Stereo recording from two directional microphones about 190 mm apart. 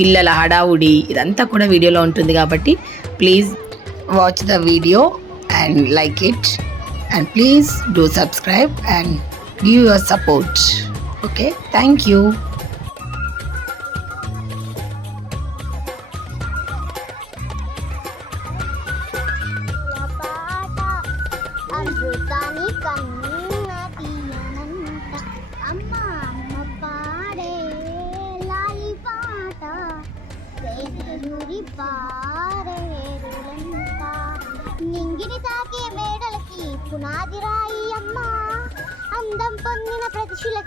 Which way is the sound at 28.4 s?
10° right (ahead or behind).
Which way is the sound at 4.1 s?
15° right (ahead or behind).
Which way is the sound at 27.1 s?
65° right (ahead or behind).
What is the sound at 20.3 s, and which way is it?
Music, centre (ahead or behind).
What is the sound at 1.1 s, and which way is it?
Speech, 10° right (ahead or behind).